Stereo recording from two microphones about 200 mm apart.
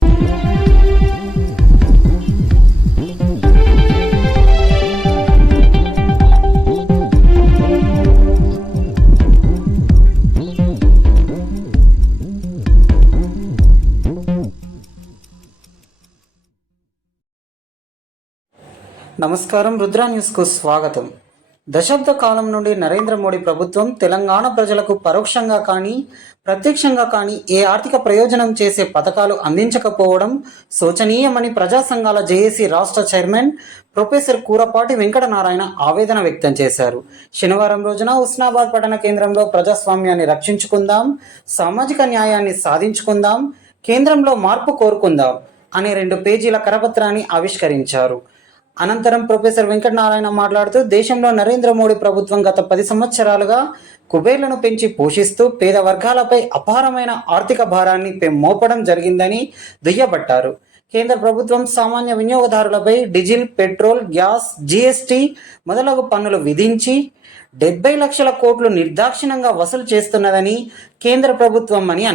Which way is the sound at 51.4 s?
15° right (ahead or behind).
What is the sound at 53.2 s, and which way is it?
A woman's voice, 45° right (ahead or behind).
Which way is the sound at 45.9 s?
15° right (ahead or behind).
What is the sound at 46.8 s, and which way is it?
A woman's voice, 45° right (ahead or behind).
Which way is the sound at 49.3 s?
20° right (ahead or behind).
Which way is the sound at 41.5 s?
50° right (ahead or behind).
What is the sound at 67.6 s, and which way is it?
Speech, 15° right (ahead or behind).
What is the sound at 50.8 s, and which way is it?
A woman's voice, 50° right (ahead or behind).